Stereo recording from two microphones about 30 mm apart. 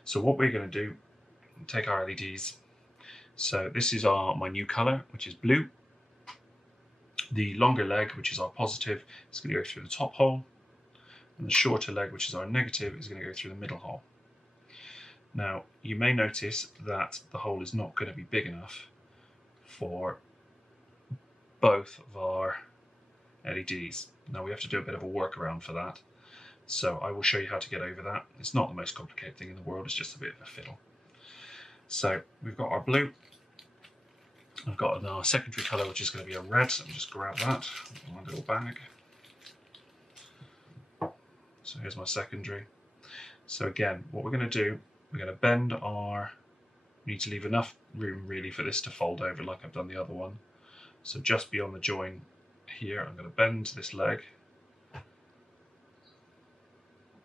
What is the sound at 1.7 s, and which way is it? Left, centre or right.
Speech, centre.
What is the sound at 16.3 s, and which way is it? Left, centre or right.
Speech, left.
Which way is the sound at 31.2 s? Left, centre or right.
Centre.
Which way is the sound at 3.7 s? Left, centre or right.
Left.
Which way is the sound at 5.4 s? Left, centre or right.
Centre.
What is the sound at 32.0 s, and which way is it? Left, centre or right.
Speech, centre.